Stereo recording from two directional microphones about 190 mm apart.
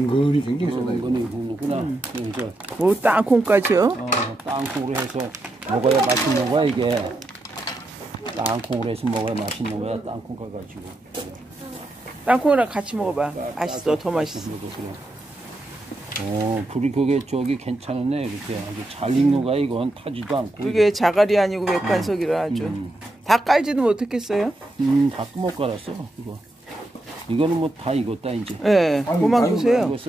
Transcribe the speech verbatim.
은근히 굉장히 세다. 은근히 굵구나. 음. 오, 땅콩까지요? 어, 땅콩으로 해서 먹어야 맛있는 거야 이게. 땅콩으로 해서 먹어야 맛있는 거야. 땅콩 가가지고. 땅콩이랑 같이 먹어봐. 따, 맛있어. 더 맛있어. 어, 불이 그게 저기 괜찮네. 이렇게 아주 잘 익는 거야. 이건 타지도 않고. 그게 자갈이 아니고 맥반석이라 아주. 음. 다 깔지는 못했겠어요? 음, 다 못 깔았어. 이거. 이거는 뭐 다 익었다 이제. 네, 그만 보세요.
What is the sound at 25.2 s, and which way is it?
Speech, 25° right (ahead or behind).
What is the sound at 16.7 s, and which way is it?
Speech, 35° right (ahead or behind).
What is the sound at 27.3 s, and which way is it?
Speech, 30° right (ahead or behind).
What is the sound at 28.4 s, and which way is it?
Speech, centre (ahead or behind).